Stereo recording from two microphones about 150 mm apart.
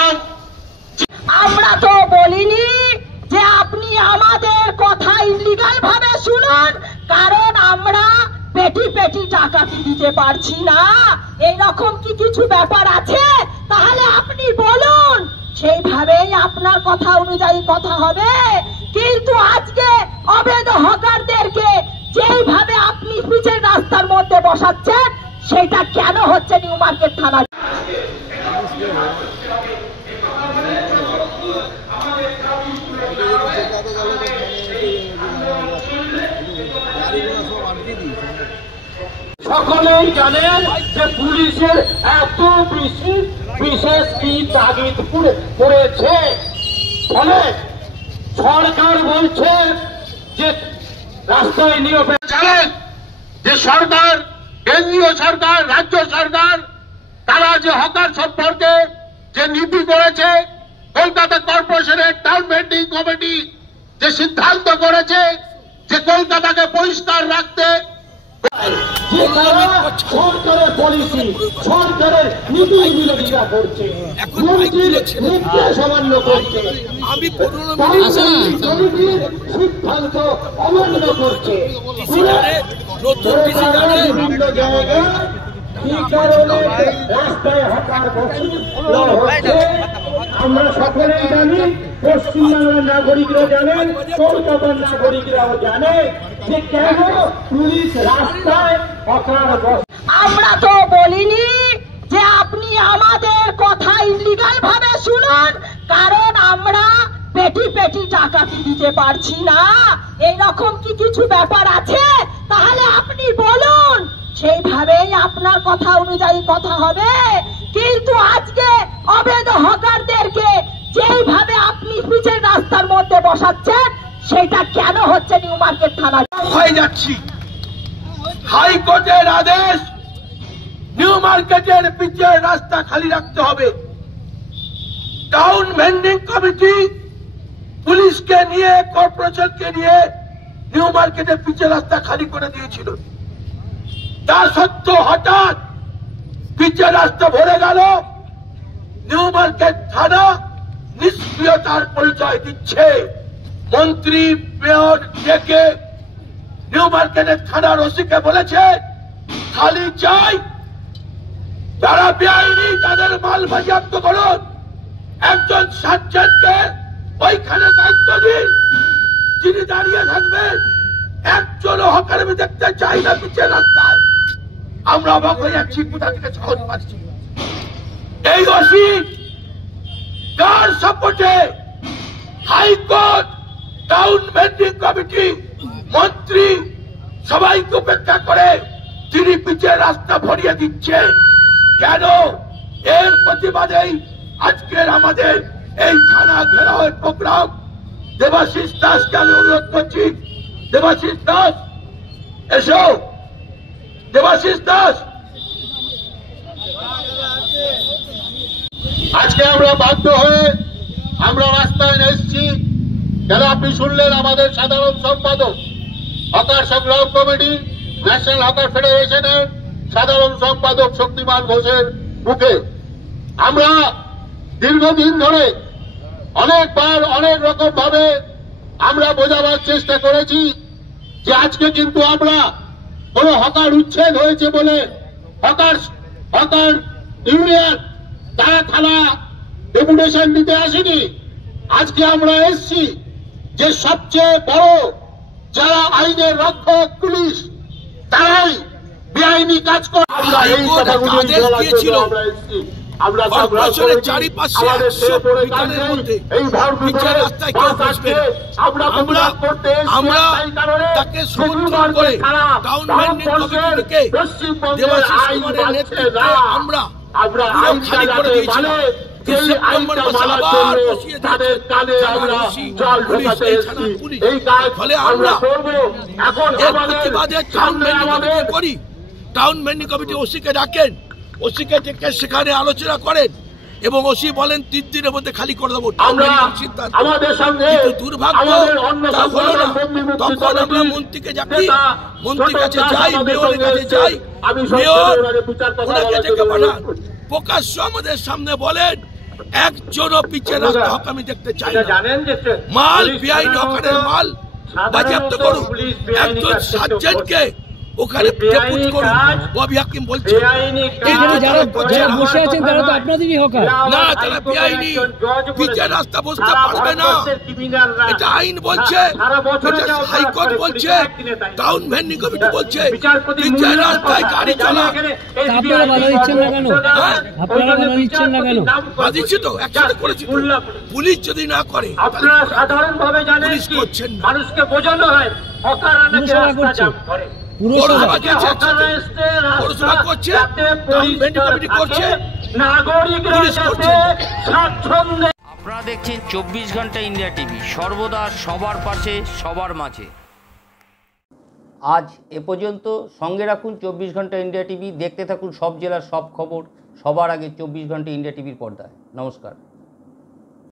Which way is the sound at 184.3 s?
20° right (ahead or behind).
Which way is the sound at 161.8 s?
20° right (ahead or behind).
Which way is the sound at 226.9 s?
30° right (ahead or behind).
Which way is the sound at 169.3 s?
20° right (ahead or behind).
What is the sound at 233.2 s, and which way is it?
A man's voice, 55° right (ahead or behind).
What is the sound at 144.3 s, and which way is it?
A man's voice, 20° right (ahead or behind).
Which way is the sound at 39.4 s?
30° right (ahead or behind).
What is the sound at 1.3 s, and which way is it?
A man's voice, 35° right (ahead or behind).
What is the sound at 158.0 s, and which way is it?
Speech, 25° right (ahead or behind).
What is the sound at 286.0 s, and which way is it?
A man's voice, 5° right (ahead or behind).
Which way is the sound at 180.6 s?
25° right (ahead or behind).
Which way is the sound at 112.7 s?
40° right (ahead or behind).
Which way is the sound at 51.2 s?
45° right (ahead or behind).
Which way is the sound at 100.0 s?
30° right (ahead or behind).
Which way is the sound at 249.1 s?
15° right (ahead or behind).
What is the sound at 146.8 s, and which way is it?
A man's voice, 20° right (ahead or behind).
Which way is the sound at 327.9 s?
70° right (ahead or behind).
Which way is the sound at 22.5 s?
35° right (ahead or behind).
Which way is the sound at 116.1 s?
35° right (ahead or behind).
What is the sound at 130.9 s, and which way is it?
A man's voice, 35° right (ahead or behind).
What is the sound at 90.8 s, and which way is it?
Speech, 60° right (ahead or behind).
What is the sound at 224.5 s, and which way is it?
A man's voice, 30° right (ahead or behind).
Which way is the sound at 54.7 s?
10° right (ahead or behind).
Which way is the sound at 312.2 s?
65° right (ahead or behind).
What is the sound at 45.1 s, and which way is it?
A man's voice, 45° right (ahead or behind).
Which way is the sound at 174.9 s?
15° right (ahead or behind).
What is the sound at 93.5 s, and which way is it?
Speech, 55° right (ahead or behind).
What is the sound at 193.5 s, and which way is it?
Speech, 15° right (ahead or behind).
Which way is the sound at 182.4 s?
30° right (ahead or behind).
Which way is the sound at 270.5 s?
Centre (ahead or behind).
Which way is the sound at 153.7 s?
20° right (ahead or behind).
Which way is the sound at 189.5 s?
25° right (ahead or behind).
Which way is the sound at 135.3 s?
20° right (ahead or behind).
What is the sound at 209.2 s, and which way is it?
Speech, 30° right (ahead or behind).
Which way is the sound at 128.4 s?
30° right (ahead or behind).